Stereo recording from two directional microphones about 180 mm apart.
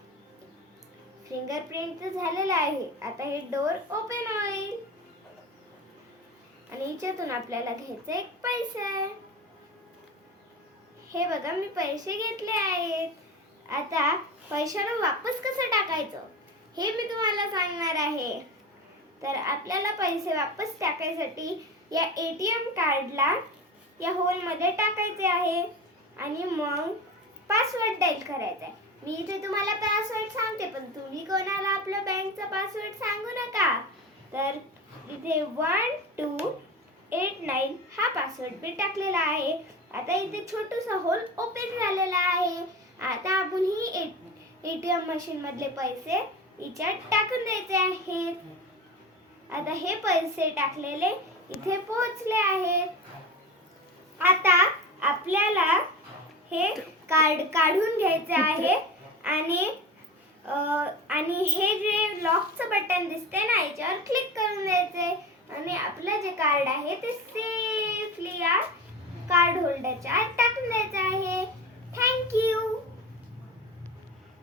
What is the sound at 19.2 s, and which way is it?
A child's voice, 20° right (ahead or behind).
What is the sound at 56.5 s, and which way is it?
A child's voice, 10° right (ahead or behind).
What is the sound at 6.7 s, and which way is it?
A child's voice, 15° right (ahead or behind).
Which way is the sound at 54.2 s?
15° right (ahead or behind).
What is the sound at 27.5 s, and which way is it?
A child's voice, 20° right (ahead or behind).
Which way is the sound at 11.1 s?
20° right (ahead or behind).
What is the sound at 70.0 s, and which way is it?
A child's voice, 15° right (ahead or behind).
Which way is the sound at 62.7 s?
10° right (ahead or behind).